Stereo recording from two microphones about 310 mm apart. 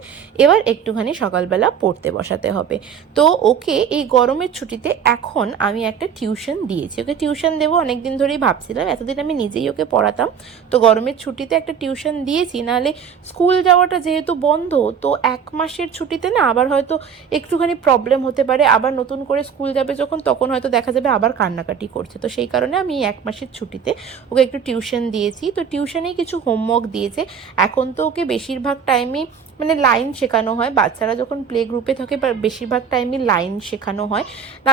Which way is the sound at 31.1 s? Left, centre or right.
Centre.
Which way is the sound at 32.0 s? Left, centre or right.
Centre.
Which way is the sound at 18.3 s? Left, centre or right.
Centre.